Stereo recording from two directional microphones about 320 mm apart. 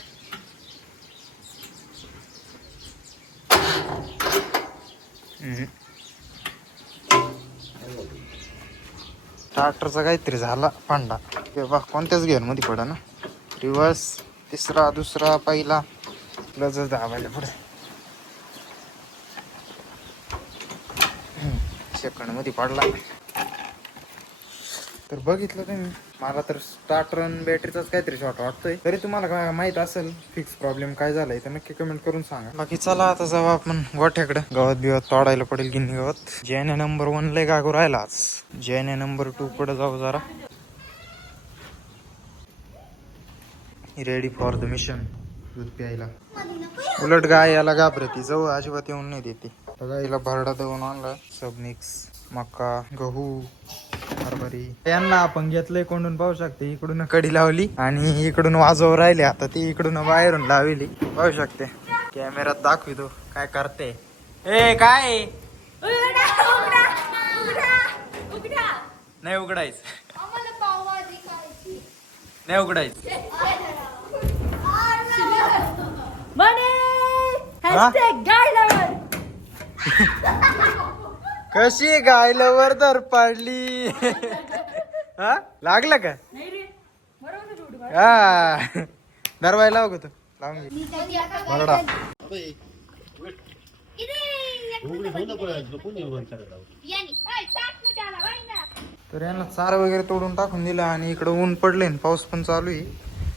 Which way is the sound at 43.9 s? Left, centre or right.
Centre.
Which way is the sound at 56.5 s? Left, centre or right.
Centre.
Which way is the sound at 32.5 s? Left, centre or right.
Centre.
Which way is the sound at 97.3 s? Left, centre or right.
Centre.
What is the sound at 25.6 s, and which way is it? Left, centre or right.
Speech, centre.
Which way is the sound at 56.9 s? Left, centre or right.
Centre.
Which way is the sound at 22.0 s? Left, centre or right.
Centre.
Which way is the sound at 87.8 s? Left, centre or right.
Centre.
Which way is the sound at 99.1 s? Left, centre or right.
Centre.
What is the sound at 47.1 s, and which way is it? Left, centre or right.
Speech, centre.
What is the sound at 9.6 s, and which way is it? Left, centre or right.
Speech, centre.